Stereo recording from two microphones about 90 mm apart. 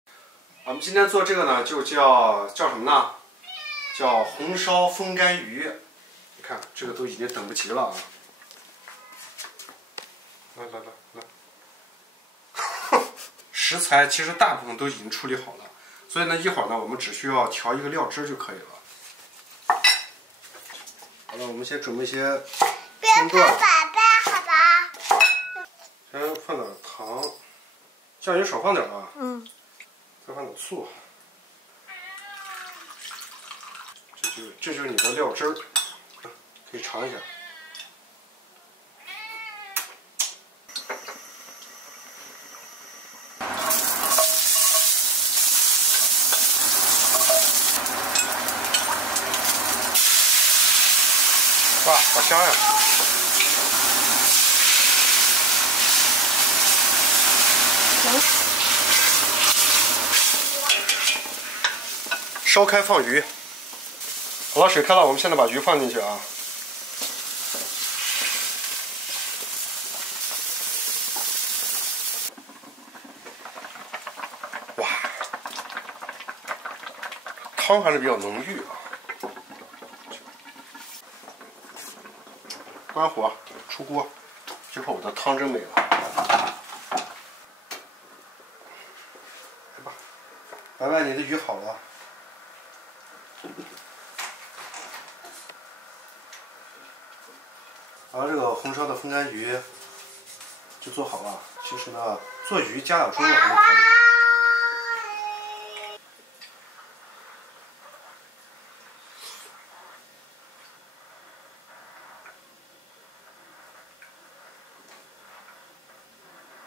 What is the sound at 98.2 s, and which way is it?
Speech, 30° right (ahead or behind).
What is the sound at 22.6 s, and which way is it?
Hands, centre (ahead or behind).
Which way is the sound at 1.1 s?
15° right (ahead or behind).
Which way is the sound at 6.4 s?
20° right (ahead or behind).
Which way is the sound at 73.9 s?
5° left (ahead or behind).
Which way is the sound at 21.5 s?
30° right (ahead or behind).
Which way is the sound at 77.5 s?
20° right (ahead or behind).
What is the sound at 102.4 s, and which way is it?
Speech, 35° right (ahead or behind).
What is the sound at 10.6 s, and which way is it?
Speech, 5° right (ahead or behind).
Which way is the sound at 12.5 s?
5° right (ahead or behind).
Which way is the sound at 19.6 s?
5° left (ahead or behind).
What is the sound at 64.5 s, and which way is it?
Speech, 5° right (ahead or behind).